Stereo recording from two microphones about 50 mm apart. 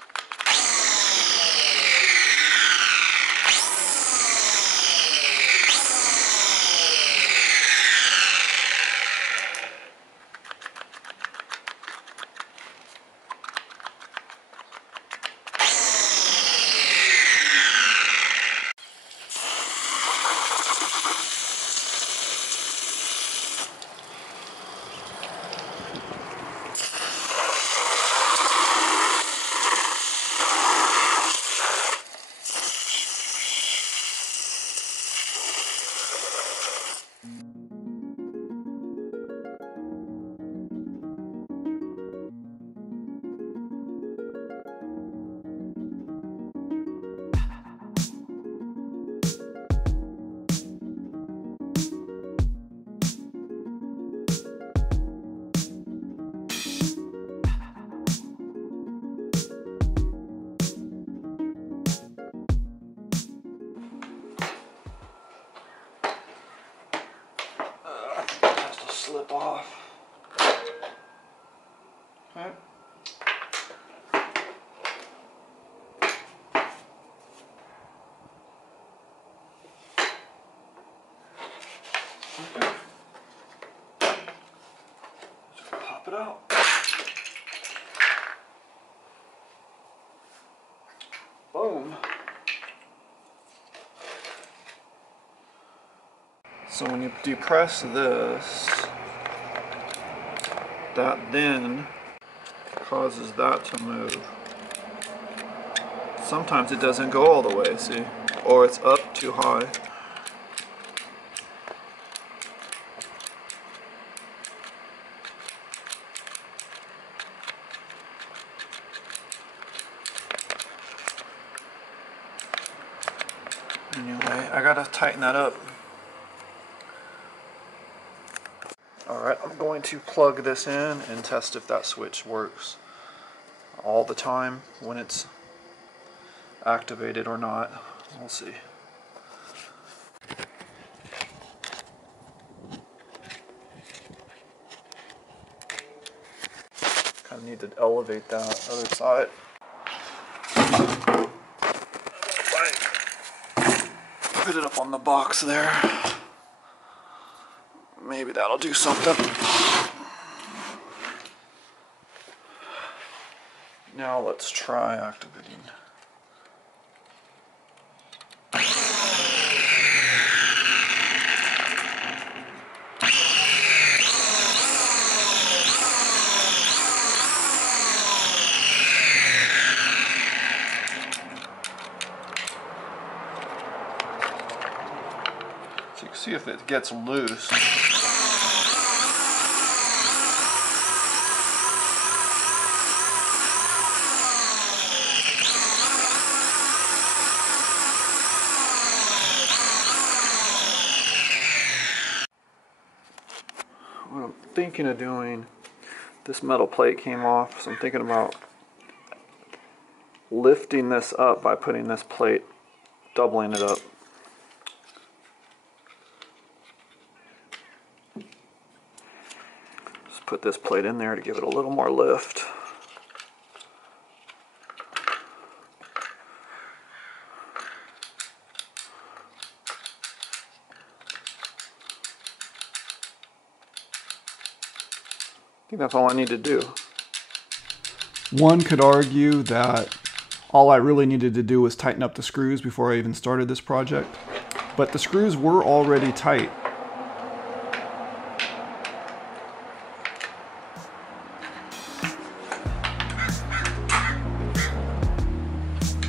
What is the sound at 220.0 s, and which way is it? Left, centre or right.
Speech, left.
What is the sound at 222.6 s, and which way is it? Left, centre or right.
Cutlery, centre.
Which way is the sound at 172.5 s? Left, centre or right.
Centre.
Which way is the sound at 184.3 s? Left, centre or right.
Centre.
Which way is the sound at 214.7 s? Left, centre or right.
Left.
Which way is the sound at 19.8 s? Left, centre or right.
Centre.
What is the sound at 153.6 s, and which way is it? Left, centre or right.
Sewing machine, right.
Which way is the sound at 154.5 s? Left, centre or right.
Left.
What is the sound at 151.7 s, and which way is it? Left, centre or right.
Coin, right.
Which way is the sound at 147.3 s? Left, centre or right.
Left.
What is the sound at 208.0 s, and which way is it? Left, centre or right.
Speech, centre.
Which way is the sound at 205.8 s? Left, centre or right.
Left.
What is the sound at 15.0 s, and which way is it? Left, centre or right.
Zipper, centre.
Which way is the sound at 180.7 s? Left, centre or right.
Centre.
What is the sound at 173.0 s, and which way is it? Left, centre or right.
Tools, left.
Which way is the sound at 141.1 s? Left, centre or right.
Centre.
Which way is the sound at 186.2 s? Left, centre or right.
Centre.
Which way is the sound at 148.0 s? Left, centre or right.
Left.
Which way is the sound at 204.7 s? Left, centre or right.
Left.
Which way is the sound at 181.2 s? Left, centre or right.
Centre.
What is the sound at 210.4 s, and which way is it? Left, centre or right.
Speech, left.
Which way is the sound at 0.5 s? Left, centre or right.
Centre.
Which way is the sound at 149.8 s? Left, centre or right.
Centre.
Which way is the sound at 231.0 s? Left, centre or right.
Centre.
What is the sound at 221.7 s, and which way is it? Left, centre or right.
Speech, left.